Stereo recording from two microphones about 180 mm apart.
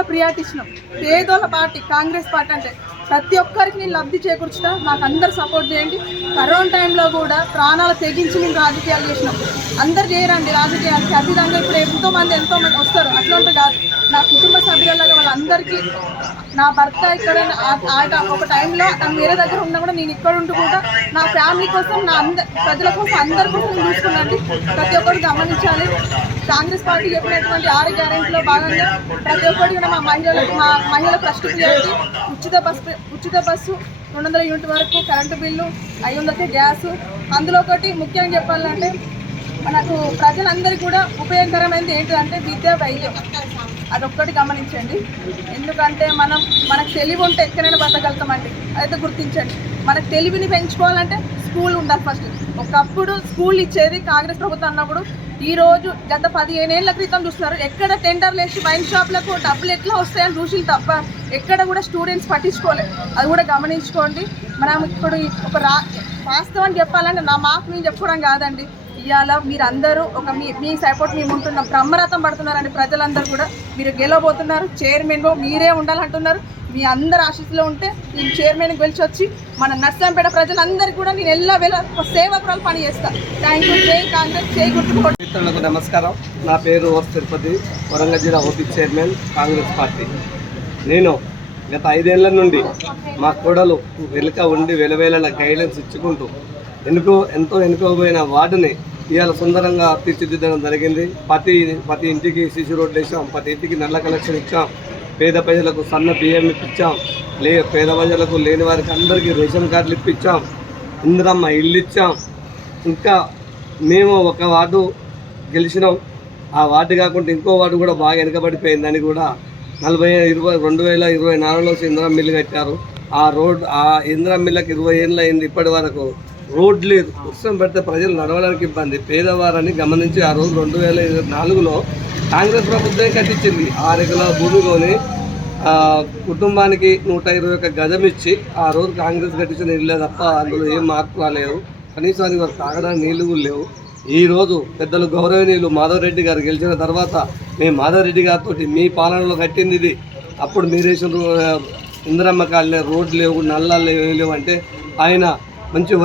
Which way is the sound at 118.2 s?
5° left (ahead or behind).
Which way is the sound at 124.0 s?
30° right (ahead or behind).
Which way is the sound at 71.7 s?
25° right (ahead or behind).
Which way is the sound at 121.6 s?
5° left (ahead or behind).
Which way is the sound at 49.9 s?
30° right (ahead or behind).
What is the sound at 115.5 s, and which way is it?
A man's voice, 25° right (ahead or behind).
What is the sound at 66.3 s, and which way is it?
A woman's voice, 25° right (ahead or behind).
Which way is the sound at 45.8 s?
25° right (ahead or behind).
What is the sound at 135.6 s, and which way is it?
A man's voice, 25° right (ahead or behind).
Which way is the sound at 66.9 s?
25° right (ahead or behind).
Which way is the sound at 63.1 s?
25° right (ahead or behind).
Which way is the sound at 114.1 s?
5° left (ahead or behind).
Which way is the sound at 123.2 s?
Centre (ahead or behind).